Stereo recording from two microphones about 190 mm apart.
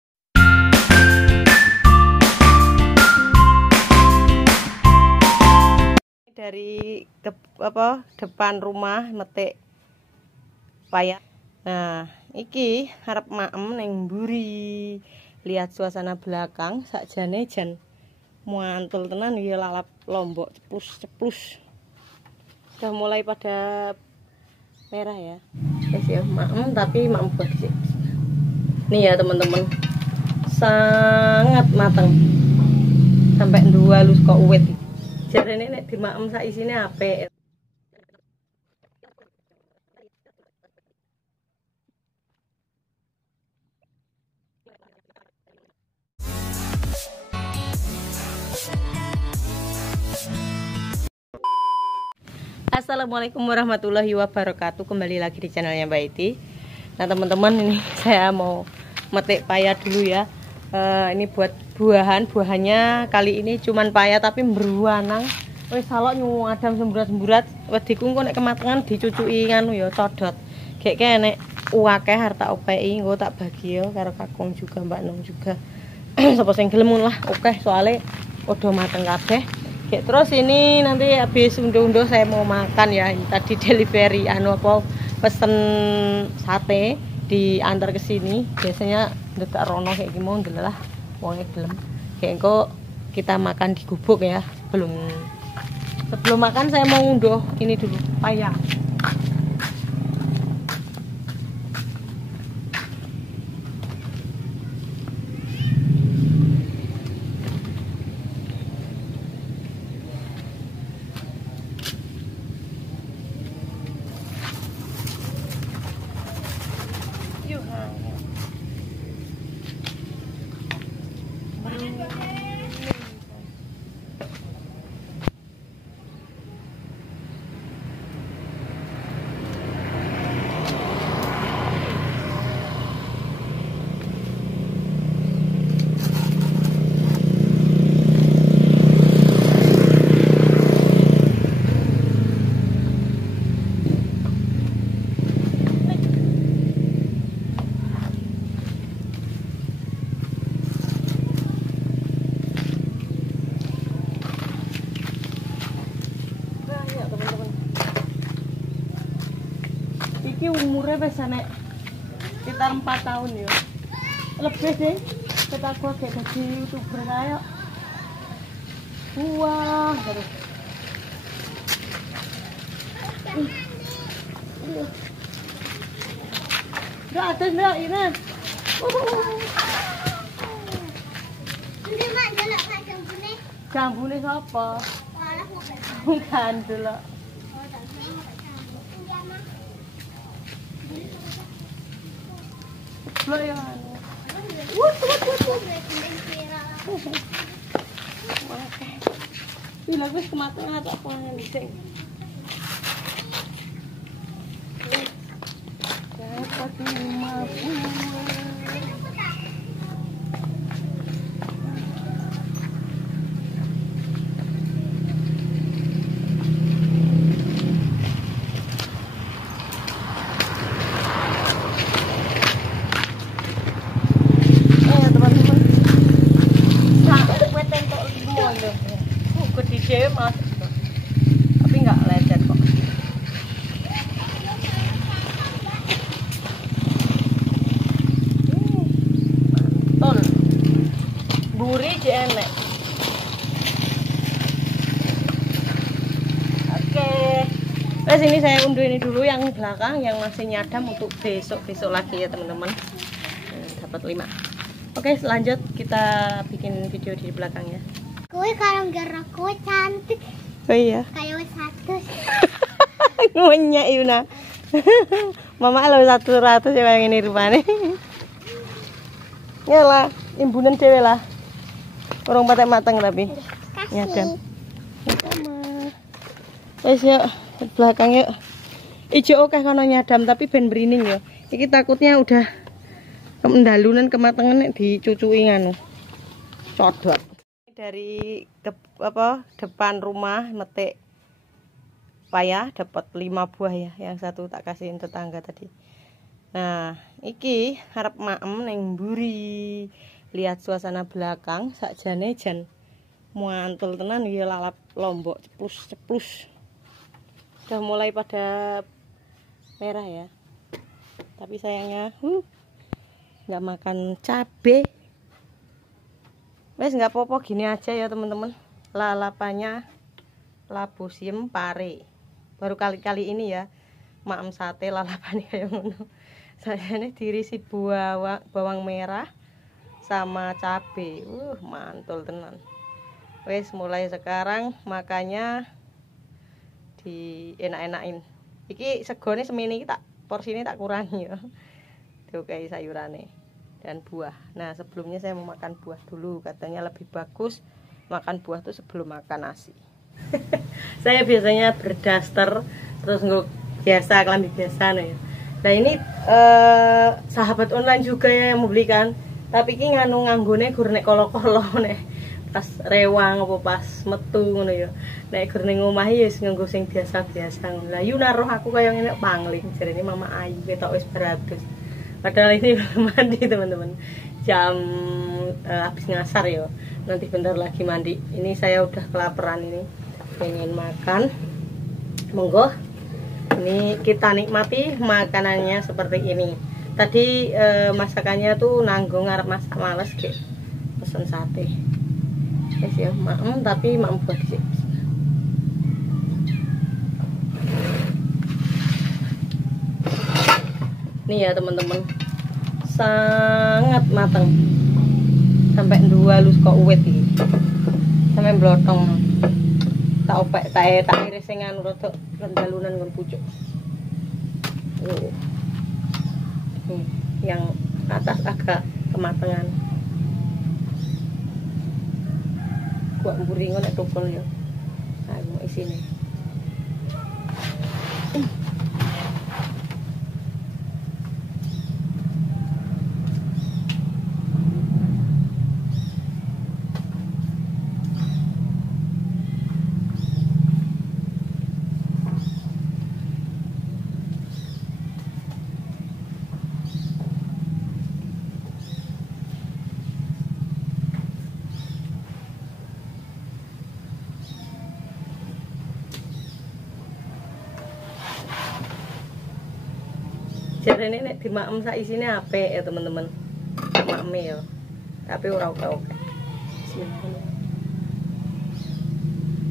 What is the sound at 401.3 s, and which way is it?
Speech, 10° left (ahead or behind).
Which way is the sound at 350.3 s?
15° left (ahead or behind).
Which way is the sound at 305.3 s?
45° right (ahead or behind).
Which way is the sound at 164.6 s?
15° right (ahead or behind).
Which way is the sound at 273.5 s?
5° left (ahead or behind).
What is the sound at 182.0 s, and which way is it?
Children playing, 50° left (ahead or behind).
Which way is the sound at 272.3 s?
10° left (ahead or behind).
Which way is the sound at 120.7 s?
Centre (ahead or behind).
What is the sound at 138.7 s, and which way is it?
Vehicle, 30° right (ahead or behind).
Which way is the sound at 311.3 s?
30° right (ahead or behind).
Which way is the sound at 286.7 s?
55° left (ahead or behind).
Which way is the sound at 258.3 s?
Centre (ahead or behind).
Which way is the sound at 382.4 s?
10° left (ahead or behind).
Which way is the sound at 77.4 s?
5° right (ahead or behind).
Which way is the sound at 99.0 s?
10° left (ahead or behind).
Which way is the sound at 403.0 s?
Centre (ahead or behind).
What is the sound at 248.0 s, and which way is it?
Speech, centre (ahead or behind).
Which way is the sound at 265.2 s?
15° left (ahead or behind).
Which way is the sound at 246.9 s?
5° right (ahead or behind).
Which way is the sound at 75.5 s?
5° left (ahead or behind).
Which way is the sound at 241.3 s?
30° left (ahead or behind).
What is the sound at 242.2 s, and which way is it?
Vehicle, 25° left (ahead or behind).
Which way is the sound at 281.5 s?
55° left (ahead or behind).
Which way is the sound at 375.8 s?
10° left (ahead or behind).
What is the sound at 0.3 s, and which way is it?
Music, centre (ahead or behind).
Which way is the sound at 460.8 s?
10° left (ahead or behind).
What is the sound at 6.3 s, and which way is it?
Speech, 10° right (ahead or behind).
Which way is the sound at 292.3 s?
10° right (ahead or behind).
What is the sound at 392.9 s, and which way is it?
Speech, 10° left (ahead or behind).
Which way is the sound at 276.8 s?
20° left (ahead or behind).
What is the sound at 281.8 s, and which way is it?
Speech, 55° left (ahead or behind).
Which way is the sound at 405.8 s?
5° left (ahead or behind).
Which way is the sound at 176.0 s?
10° right (ahead or behind).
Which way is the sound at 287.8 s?
10° right (ahead or behind).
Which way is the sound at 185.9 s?
15° right (ahead or behind).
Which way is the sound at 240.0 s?
10° right (ahead or behind).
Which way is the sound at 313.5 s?
25° right (ahead or behind).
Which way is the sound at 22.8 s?
30° right (ahead or behind).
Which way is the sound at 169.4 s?
20° right (ahead or behind).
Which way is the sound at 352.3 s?
10° left (ahead or behind).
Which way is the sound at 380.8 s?
15° left (ahead or behind).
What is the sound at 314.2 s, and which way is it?
Speech, 50° right (ahead or behind).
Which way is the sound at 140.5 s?
15° left (ahead or behind).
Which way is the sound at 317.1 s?
10° right (ahead or behind).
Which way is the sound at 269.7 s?
15° left (ahead or behind).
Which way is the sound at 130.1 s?
45° left (ahead or behind).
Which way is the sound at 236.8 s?
35° left (ahead or behind).